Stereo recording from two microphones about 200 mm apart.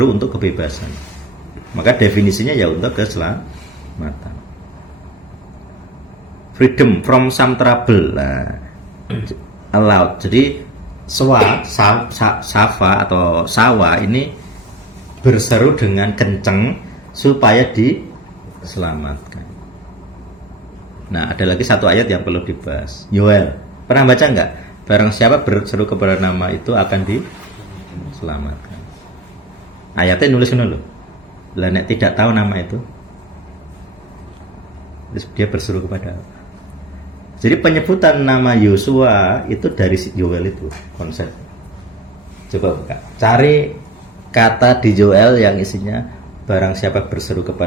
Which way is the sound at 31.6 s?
15° left (ahead or behind).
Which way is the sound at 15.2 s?
20° left (ahead or behind).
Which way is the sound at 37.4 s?
20° left (ahead or behind).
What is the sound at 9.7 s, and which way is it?
A man's voice, 15° left (ahead or behind).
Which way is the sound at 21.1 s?
20° left (ahead or behind).